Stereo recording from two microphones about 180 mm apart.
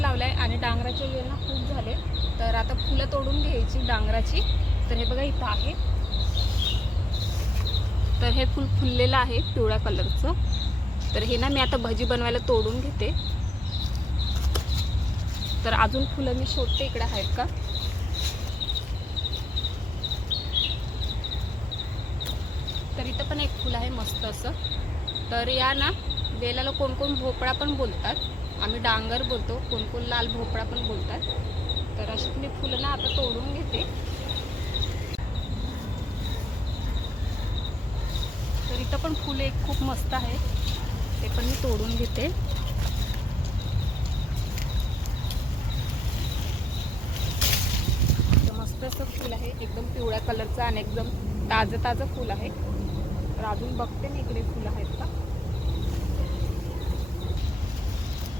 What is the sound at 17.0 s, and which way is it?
Speech, 5° right (ahead or behind).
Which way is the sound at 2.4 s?
20° right (ahead or behind).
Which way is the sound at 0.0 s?
5° right (ahead or behind).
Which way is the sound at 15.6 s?
5° left (ahead or behind).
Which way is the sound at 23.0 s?
15° right (ahead or behind).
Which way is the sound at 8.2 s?
Centre (ahead or behind).